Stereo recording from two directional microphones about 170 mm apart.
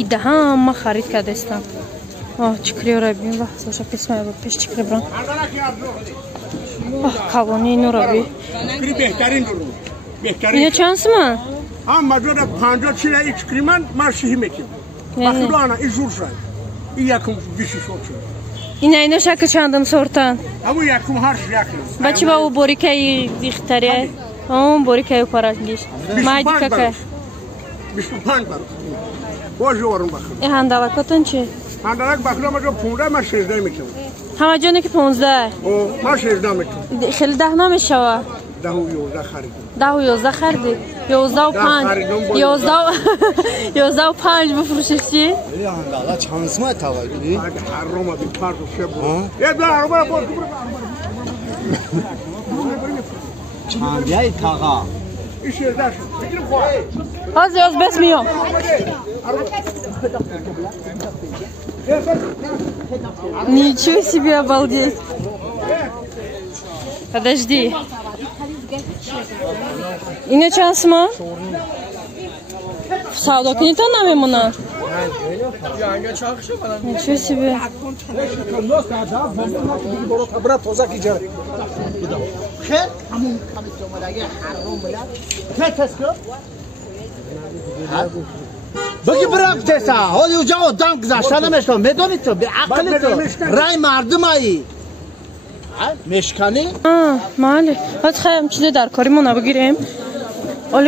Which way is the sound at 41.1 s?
5° right (ahead or behind).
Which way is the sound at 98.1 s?
25° right (ahead or behind).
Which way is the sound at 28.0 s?
40° right (ahead or behind).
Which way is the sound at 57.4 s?
5° left (ahead or behind).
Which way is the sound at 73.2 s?
30° right (ahead or behind).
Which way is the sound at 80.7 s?
65° right (ahead or behind).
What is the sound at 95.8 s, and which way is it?
Speech, 40° left (ahead or behind).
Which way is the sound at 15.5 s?
40° right (ahead or behind).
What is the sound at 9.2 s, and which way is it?
A man's voice, 55° right (ahead or behind).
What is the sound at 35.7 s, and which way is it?
Speech, 10° left (ahead or behind).